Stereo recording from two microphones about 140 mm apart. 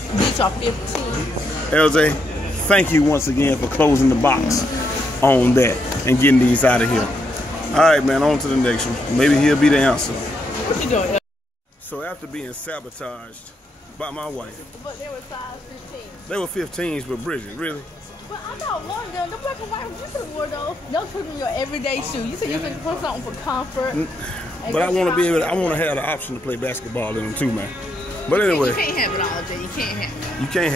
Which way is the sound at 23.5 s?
25° left (ahead or behind).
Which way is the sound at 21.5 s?
40° left (ahead or behind).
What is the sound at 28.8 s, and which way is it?
Speech, 90° left.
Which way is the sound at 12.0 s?
10° left (ahead or behind).